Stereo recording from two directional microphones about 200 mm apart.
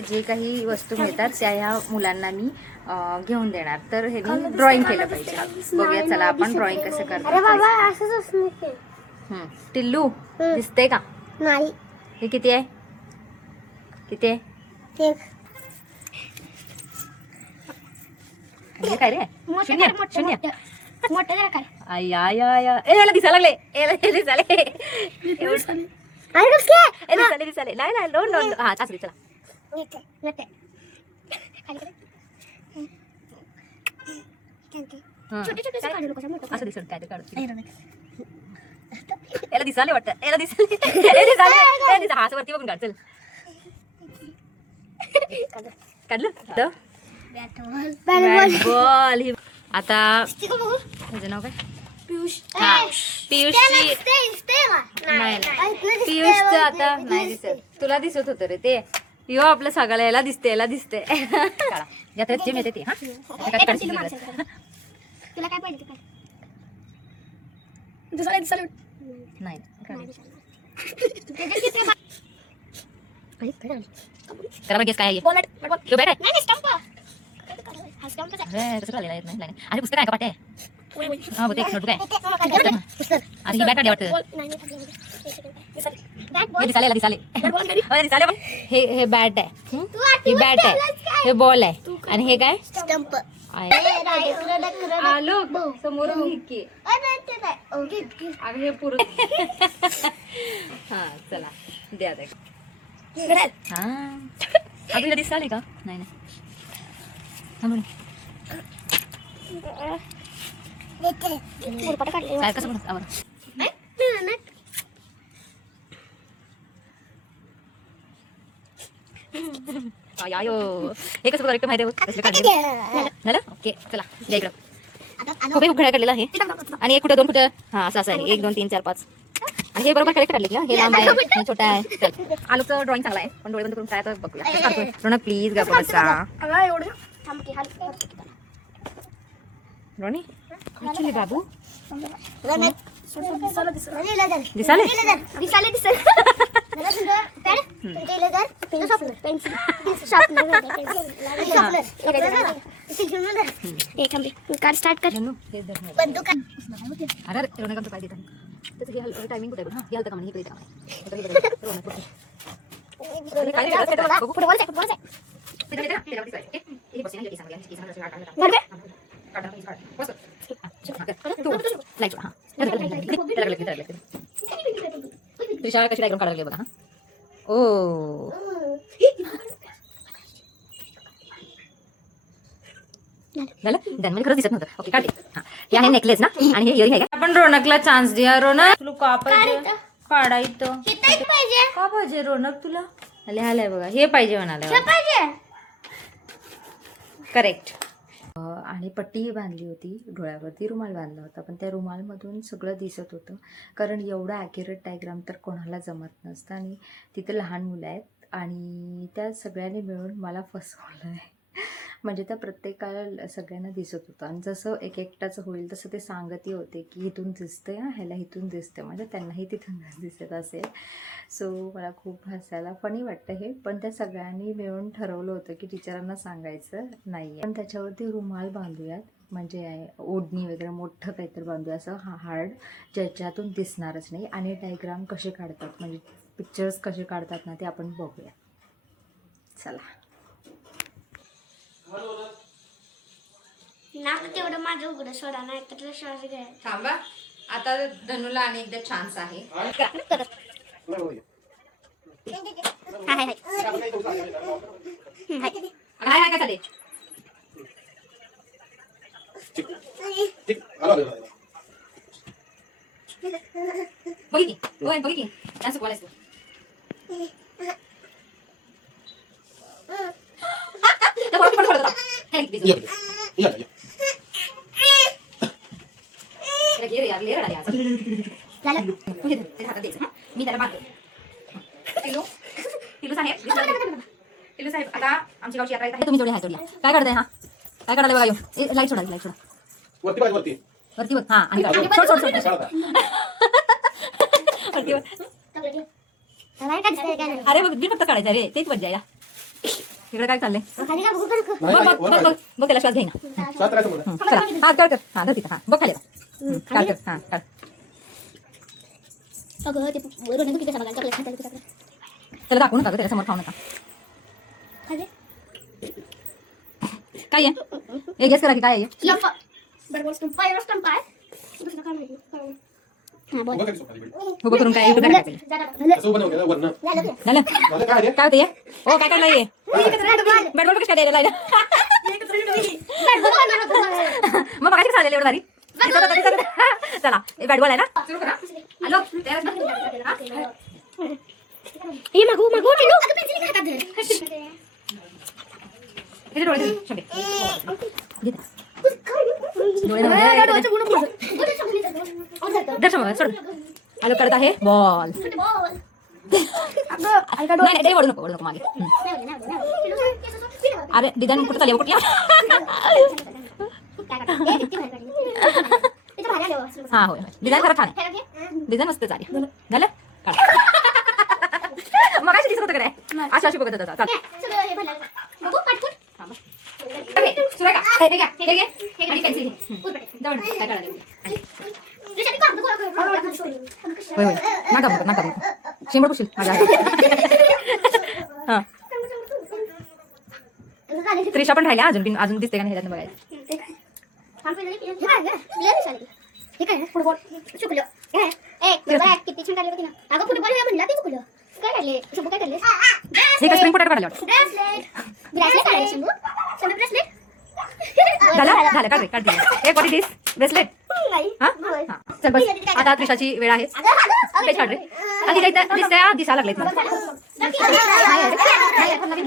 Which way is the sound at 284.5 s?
5° left (ahead or behind).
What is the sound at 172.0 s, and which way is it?
Speech, 10° left (ahead or behind).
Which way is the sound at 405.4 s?
15° right (ahead or behind).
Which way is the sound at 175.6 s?
25° left (ahead or behind).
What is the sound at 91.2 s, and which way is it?
Speech, 30° left (ahead or behind).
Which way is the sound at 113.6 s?
55° right (ahead or behind).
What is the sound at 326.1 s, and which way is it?
Speech, 25° left (ahead or behind).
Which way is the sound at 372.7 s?
15° right (ahead or behind).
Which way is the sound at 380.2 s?
20° left (ahead or behind).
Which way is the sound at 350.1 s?
15° right (ahead or behind).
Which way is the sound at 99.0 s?
35° left (ahead or behind).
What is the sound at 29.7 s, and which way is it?
A woman's voice, 25° right (ahead or behind).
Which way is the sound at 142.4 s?
20° right (ahead or behind).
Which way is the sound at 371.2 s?
5° left (ahead or behind).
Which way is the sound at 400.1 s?
35° right (ahead or behind).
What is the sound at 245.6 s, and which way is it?
A woman's voice, 30° right (ahead or behind).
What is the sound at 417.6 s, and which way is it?
Speech, 10° right (ahead or behind).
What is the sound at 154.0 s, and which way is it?
Speech, 40° left (ahead or behind).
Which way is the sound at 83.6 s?
5° left (ahead or behind).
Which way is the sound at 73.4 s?
55° right (ahead or behind).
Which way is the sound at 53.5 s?
35° right (ahead or behind).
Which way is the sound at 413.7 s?
10° right (ahead or behind).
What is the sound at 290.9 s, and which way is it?
Speech, 25° left (ahead or behind).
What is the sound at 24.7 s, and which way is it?
A woman's voice, 5° right (ahead or behind).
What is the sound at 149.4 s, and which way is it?
Speech, 5° right (ahead or behind).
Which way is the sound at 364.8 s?
15° left (ahead or behind).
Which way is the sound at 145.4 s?
15° left (ahead or behind).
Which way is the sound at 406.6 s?
45° right (ahead or behind).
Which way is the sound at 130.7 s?
15° left (ahead or behind).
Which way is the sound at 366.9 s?
20° left (ahead or behind).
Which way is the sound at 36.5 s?
Centre (ahead or behind).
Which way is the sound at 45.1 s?
45° right (ahead or behind).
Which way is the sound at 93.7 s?
15° right (ahead or behind).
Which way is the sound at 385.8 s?
15° left (ahead or behind).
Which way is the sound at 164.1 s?
10° left (ahead or behind).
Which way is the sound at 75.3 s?
20° right (ahead or behind).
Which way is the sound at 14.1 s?
10° right (ahead or behind).